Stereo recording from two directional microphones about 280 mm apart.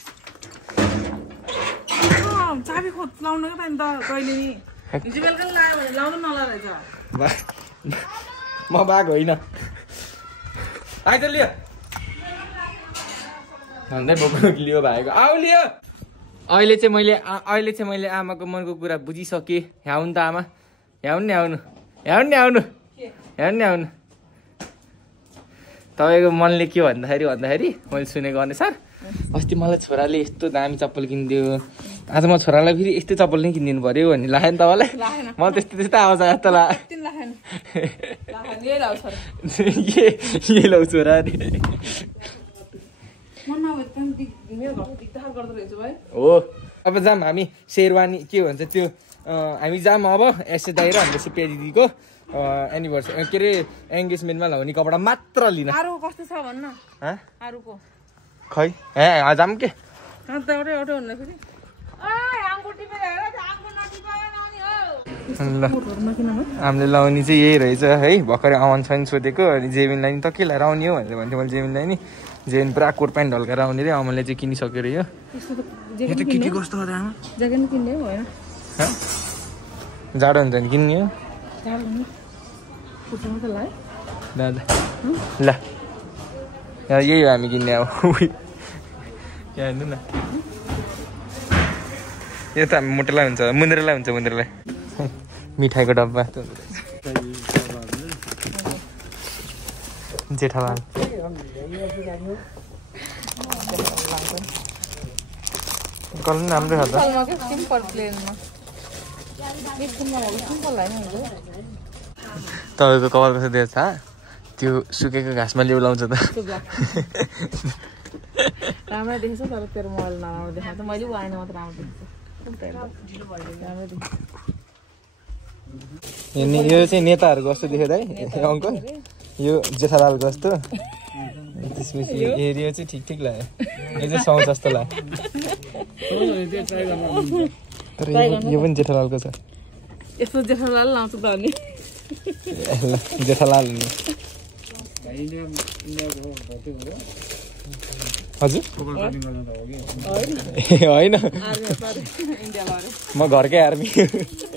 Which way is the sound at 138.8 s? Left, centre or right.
Left.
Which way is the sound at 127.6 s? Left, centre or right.
Centre.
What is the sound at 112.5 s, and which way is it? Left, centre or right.
Speech, centre.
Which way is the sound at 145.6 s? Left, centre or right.
Left.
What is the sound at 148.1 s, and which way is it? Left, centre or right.
Crumpling, centre.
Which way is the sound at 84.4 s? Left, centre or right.
Centre.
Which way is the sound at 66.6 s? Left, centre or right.
Centre.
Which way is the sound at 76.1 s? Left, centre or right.
Centre.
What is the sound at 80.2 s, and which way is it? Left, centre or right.
Speech, centre.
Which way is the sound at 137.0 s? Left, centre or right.
Left.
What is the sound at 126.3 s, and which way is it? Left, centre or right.
Speech, right.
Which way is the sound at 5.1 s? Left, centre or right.
Right.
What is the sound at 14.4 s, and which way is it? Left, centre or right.
Speech, left.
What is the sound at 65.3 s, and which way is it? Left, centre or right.
Speech, centre.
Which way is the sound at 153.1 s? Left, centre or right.
Centre.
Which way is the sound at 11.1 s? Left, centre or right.
Centre.